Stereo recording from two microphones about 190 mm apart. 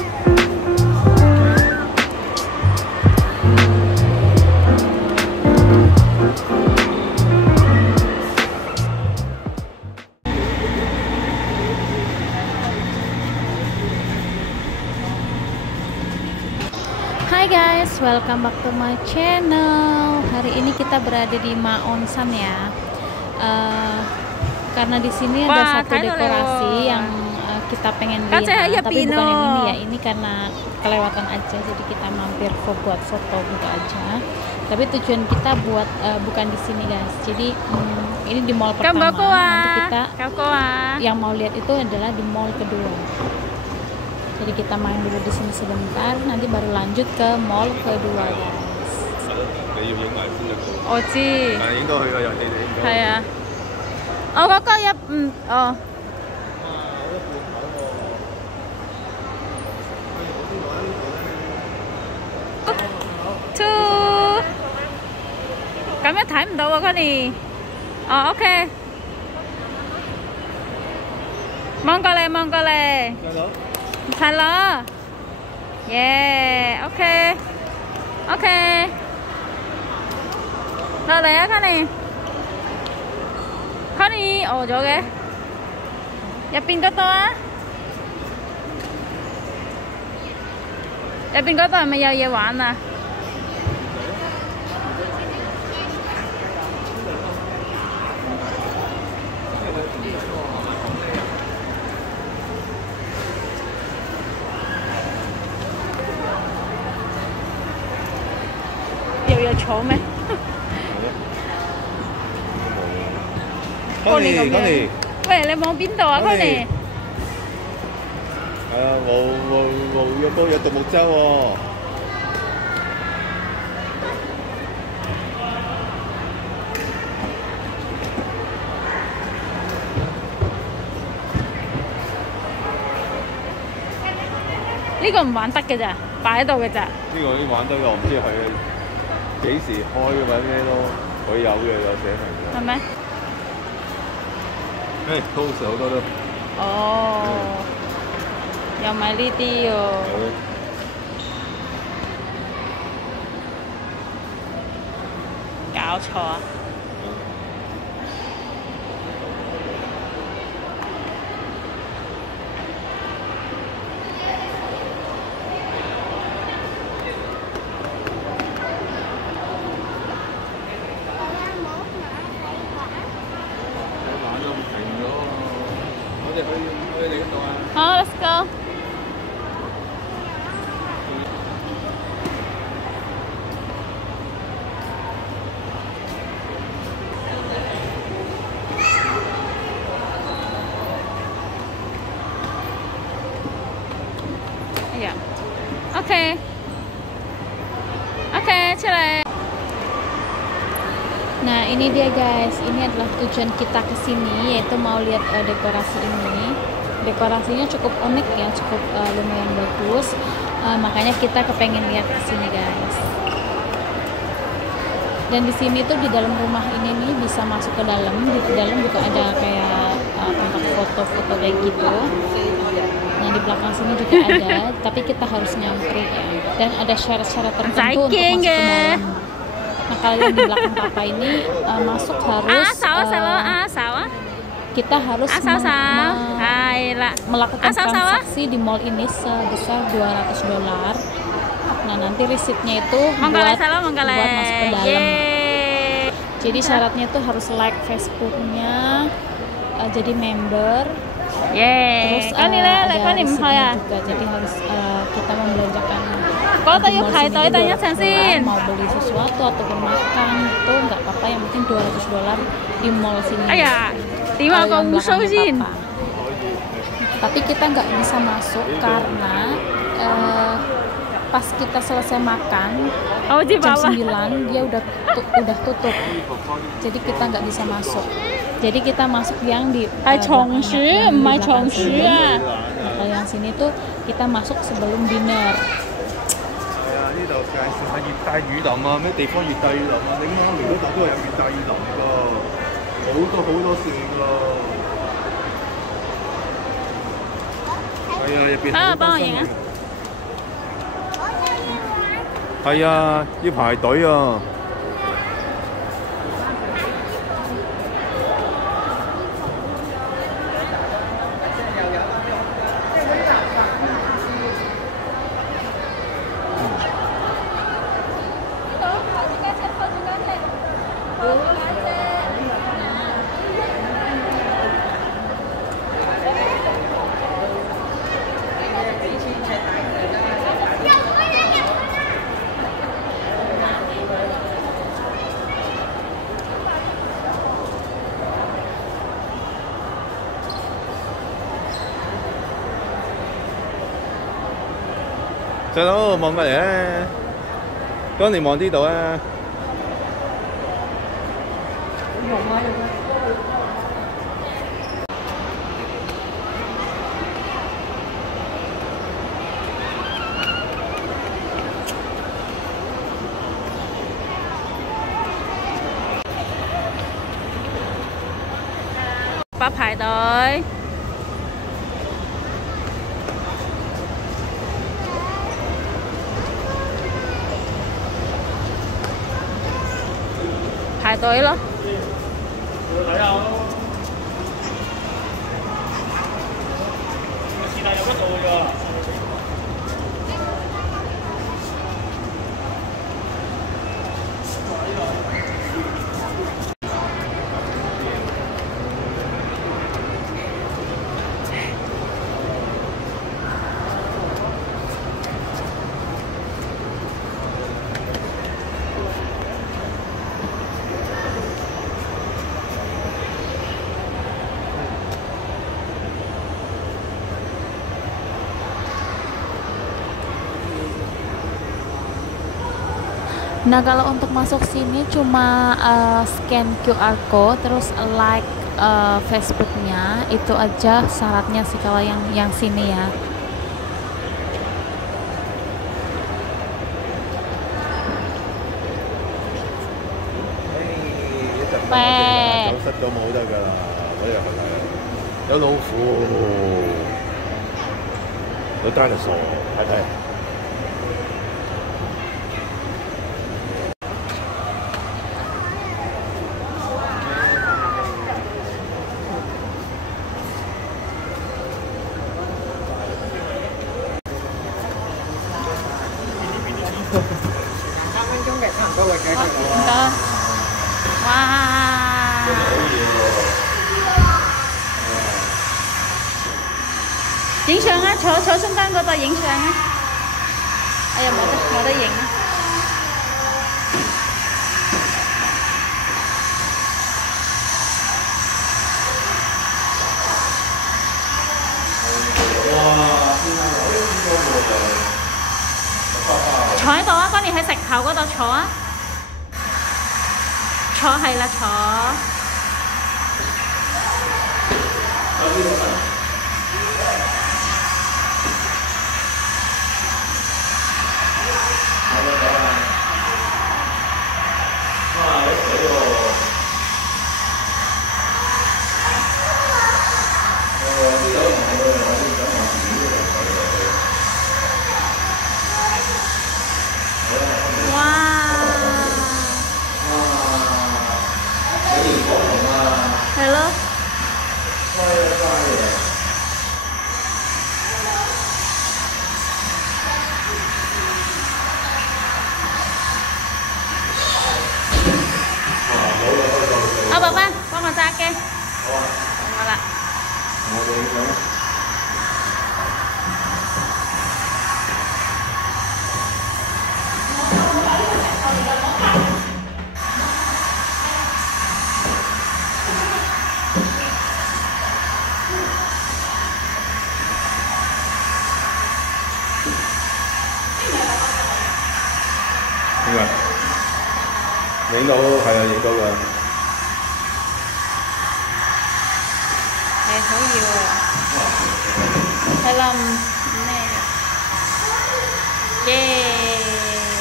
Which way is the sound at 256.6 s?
10° right (ahead or behind).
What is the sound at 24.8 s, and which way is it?
Speech, 35° left (ahead or behind).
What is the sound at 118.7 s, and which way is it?
Speech, 50° right (ahead or behind).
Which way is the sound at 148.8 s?
20° right (ahead or behind).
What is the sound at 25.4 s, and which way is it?
Speech, 5° right (ahead or behind).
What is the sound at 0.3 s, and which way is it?
Music, centre (ahead or behind).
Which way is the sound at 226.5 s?
30° left (ahead or behind).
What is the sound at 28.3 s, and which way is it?
A woman's voice, 5° right (ahead or behind).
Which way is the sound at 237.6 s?
5° right (ahead or behind).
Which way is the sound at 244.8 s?
Centre (ahead or behind).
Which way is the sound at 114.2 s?
45° right (ahead or behind).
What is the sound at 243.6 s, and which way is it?
A woman's voice, centre (ahead or behind).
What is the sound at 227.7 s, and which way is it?
A woman's voice, centre (ahead or behind).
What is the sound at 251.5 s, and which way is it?
A woman's voice, 10° right (ahead or behind).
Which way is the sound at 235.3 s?
5° right (ahead or behind).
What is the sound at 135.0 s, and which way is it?
A woman's voice, centre (ahead or behind).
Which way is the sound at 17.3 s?
40° left (ahead or behind).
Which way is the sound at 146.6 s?
15° right (ahead or behind).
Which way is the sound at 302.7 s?
Centre (ahead or behind).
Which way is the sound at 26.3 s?
35° left (ahead or behind).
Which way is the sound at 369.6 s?
Centre (ahead or behind).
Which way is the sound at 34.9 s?
35° left (ahead or behind).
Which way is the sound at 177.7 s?
10° right (ahead or behind).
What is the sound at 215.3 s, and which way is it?
Speech, 25° left (ahead or behind).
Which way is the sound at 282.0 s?
35° right (ahead or behind).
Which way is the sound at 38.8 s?
10° right (ahead or behind).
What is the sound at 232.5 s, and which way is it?
A woman's voice, 5° right (ahead or behind).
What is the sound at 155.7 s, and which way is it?
Speech, 10° right (ahead or behind).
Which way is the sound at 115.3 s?
5° right (ahead or behind).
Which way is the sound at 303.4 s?
10° left (ahead or behind).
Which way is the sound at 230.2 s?
5° right (ahead or behind).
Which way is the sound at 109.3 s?
10° right (ahead or behind).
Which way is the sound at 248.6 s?
35° left (ahead or behind).